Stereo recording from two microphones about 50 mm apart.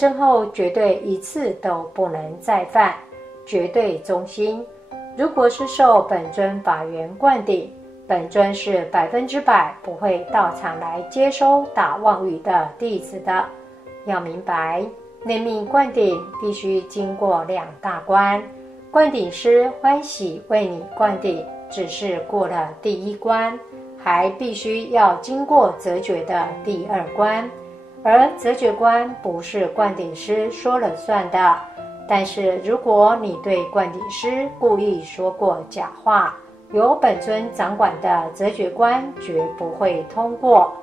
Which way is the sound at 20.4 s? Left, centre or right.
Centre.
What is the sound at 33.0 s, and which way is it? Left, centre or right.
A woman's voice, centre.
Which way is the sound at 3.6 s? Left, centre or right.
Centre.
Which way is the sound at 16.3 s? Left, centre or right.
Right.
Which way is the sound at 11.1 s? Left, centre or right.
Right.